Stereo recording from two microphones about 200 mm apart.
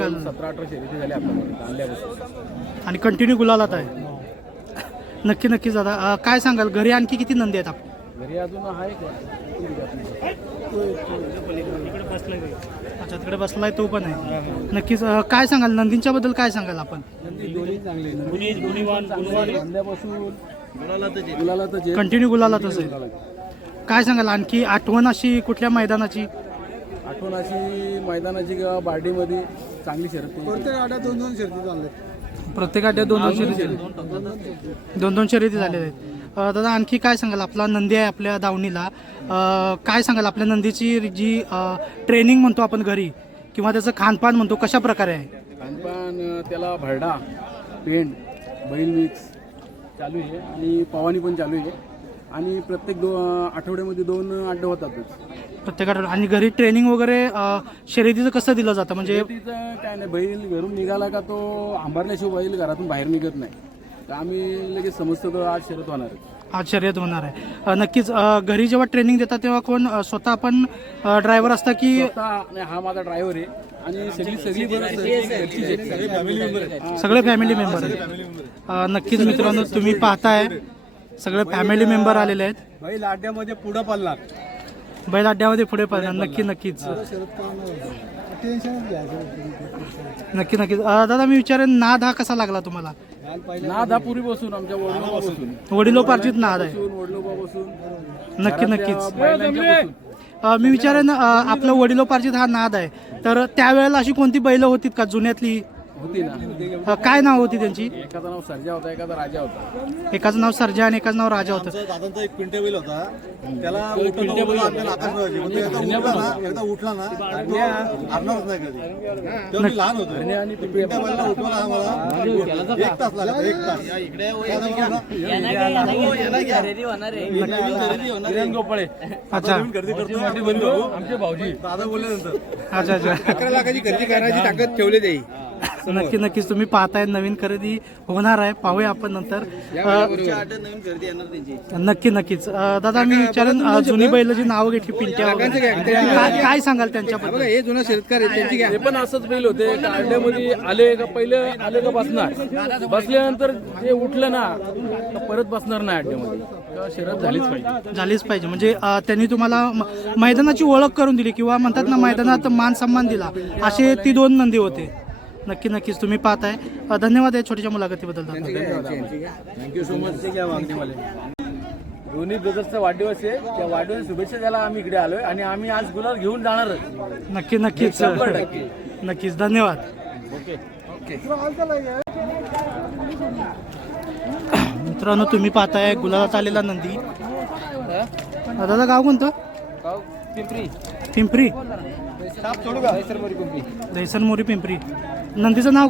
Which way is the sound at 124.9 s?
35° right (ahead or behind).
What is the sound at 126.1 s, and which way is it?
Speech, 45° right (ahead or behind).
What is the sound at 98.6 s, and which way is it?
Speech, centre (ahead or behind).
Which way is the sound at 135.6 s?
10° right (ahead or behind).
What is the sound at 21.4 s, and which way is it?
Speech, 15° left (ahead or behind).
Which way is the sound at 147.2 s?
45° left (ahead or behind).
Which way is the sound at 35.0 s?
Centre (ahead or behind).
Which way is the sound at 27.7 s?
15° left (ahead or behind).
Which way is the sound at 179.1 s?
5° right (ahead or behind).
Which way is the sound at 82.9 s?
15° right (ahead or behind).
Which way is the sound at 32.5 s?
15° right (ahead or behind).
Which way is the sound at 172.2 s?
10° left (ahead or behind).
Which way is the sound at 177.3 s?
5° right (ahead or behind).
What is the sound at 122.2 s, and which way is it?
Speech, 55° right (ahead or behind).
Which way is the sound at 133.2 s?
40° left (ahead or behind).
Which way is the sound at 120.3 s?
15° left (ahead or behind).